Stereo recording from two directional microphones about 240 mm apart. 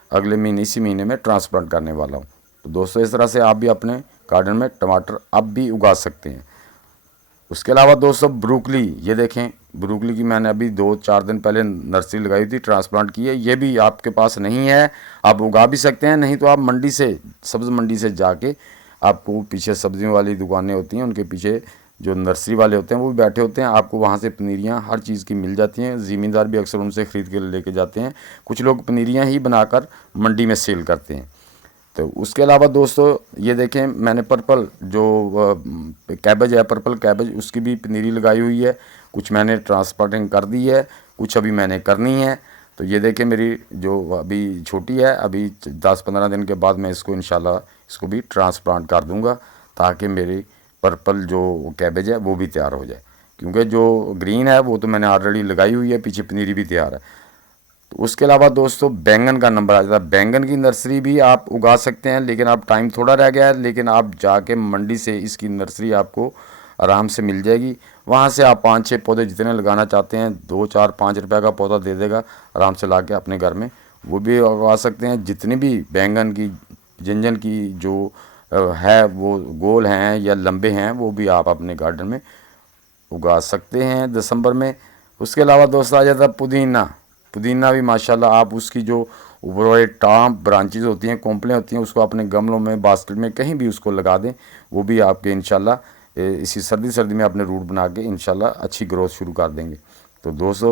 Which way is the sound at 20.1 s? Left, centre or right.
Centre.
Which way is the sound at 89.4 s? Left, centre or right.
Right.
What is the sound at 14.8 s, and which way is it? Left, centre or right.
Speech, centre.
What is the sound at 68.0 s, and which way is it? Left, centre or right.
Speech, right.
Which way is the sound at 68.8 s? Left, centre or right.
Centre.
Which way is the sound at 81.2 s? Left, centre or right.
Centre.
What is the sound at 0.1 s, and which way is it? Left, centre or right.
Speech, centre.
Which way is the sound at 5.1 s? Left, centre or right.
Right.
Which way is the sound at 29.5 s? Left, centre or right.
Right.